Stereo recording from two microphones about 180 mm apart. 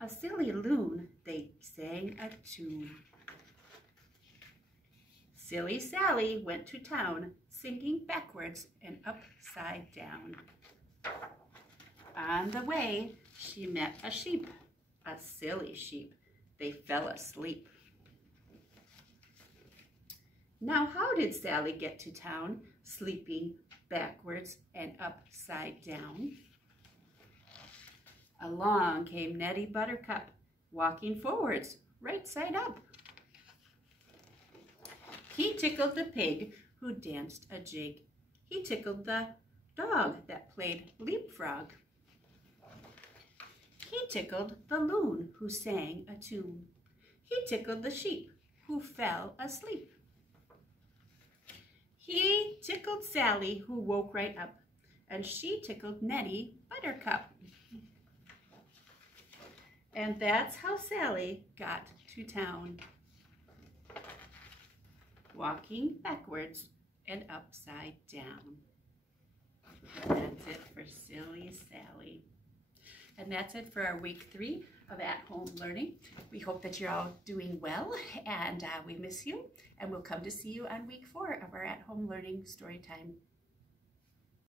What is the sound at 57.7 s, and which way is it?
Speech, centre (ahead or behind).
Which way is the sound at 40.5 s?
15° right (ahead or behind).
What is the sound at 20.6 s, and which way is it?
Speech, 10° right (ahead or behind).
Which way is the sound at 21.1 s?
15° right (ahead or behind).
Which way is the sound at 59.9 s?
Centre (ahead or behind).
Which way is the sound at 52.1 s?
10° right (ahead or behind).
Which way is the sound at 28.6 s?
10° right (ahead or behind).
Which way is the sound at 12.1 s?
5° left (ahead or behind).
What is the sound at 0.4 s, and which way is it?
A woman's voice, 5° left (ahead or behind).